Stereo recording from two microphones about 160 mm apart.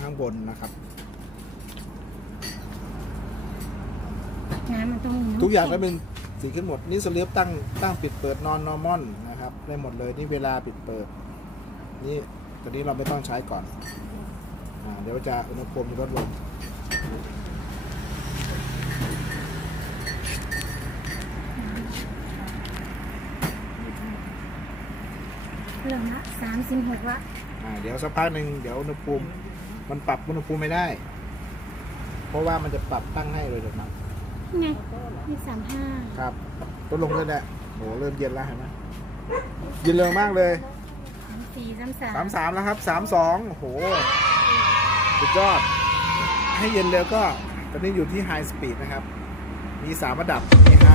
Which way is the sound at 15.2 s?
45° left (ahead or behind).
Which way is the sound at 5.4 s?
40° left (ahead or behind).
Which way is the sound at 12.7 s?
40° left (ahead or behind).